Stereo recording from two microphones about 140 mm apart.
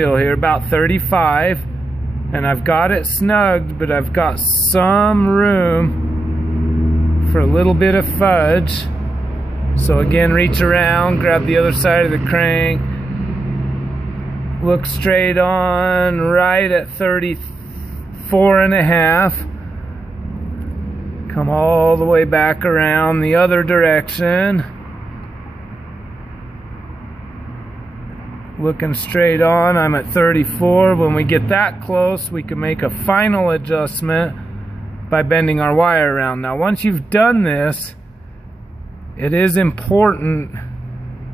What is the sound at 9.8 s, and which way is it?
Speech, 15° left (ahead or behind).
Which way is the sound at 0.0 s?
5° left (ahead or behind).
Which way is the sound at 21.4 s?
15° left (ahead or behind).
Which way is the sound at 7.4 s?
5° left (ahead or behind).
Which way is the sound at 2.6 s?
5° left (ahead or behind).